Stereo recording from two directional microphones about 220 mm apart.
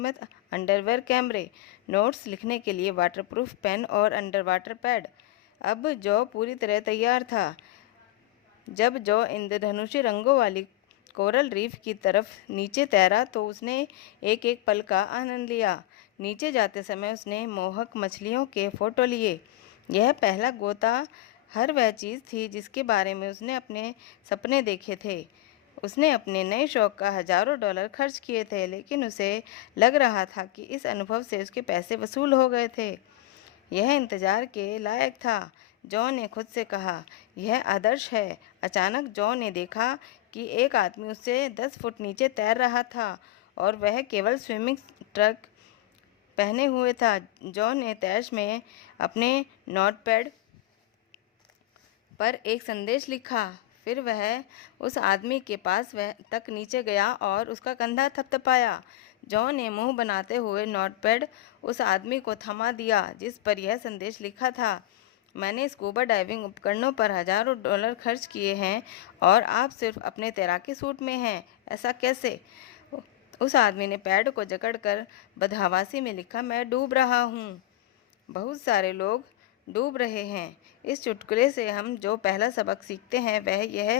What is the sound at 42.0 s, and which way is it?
A woman's voice, 45° left (ahead or behind).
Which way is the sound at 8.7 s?
50° left (ahead or behind).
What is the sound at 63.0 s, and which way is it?
Speech, 45° left (ahead or behind).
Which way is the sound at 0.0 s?
50° left (ahead or behind).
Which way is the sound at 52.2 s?
45° left (ahead or behind).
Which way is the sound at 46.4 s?
45° left (ahead or behind).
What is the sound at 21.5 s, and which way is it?
A woman's voice, 45° left (ahead or behind).